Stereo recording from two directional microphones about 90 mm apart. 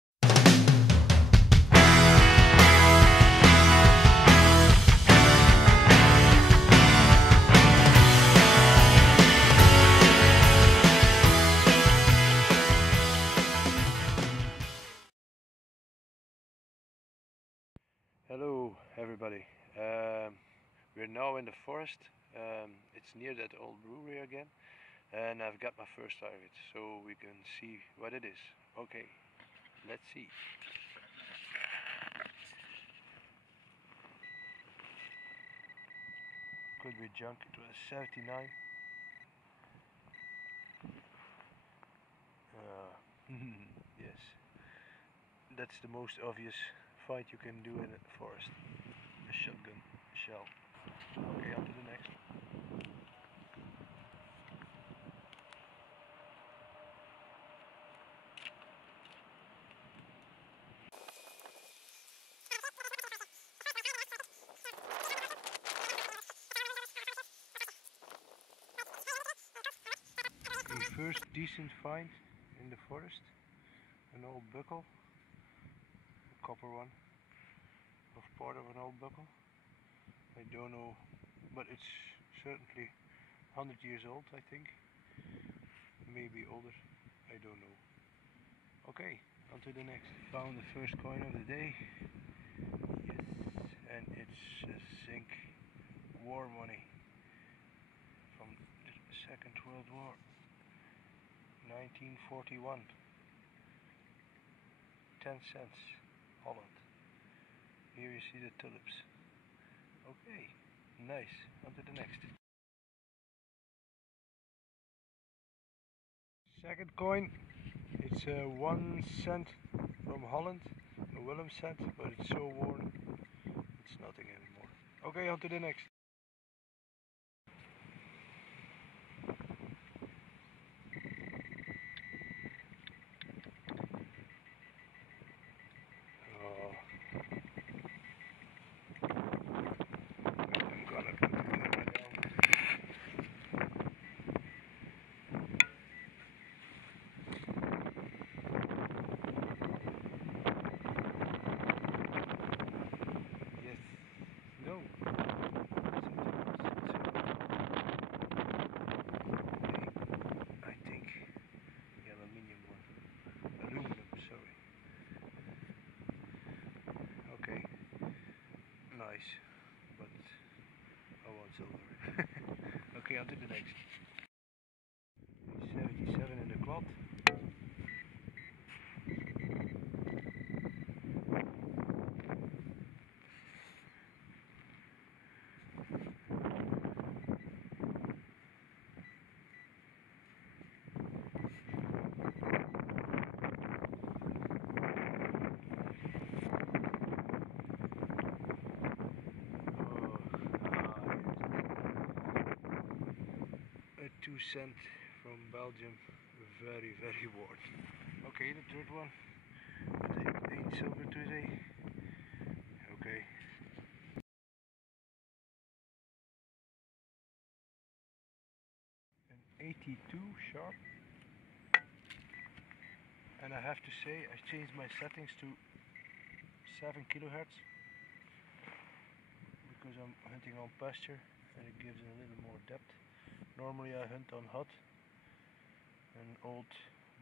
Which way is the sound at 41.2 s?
30° left (ahead or behind).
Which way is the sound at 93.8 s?
Centre (ahead or behind).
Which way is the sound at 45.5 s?
10° left (ahead or behind).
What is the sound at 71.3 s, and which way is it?
Speech, centre (ahead or behind).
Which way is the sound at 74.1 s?
10° left (ahead or behind).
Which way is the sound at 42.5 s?
10° left (ahead or behind).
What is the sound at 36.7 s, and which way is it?
Speech, 25° left (ahead or behind).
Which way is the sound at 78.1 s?
Centre (ahead or behind).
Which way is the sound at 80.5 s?
Centre (ahead or behind).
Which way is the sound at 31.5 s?
15° left (ahead or behind).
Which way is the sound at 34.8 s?
35° left (ahead or behind).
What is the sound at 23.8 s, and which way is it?
Speech, 10° left (ahead or behind).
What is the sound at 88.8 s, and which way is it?
Speech, 5° right (ahead or behind).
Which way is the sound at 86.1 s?
5° right (ahead or behind).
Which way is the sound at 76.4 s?
5° left (ahead or behind).